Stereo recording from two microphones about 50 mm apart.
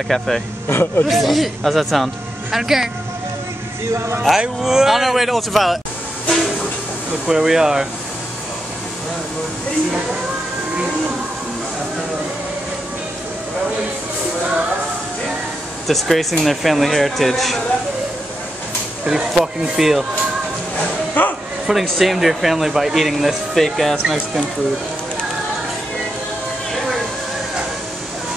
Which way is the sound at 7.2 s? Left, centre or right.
Centre.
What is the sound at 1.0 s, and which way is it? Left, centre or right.
Speech, centre.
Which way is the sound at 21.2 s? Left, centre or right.
Left.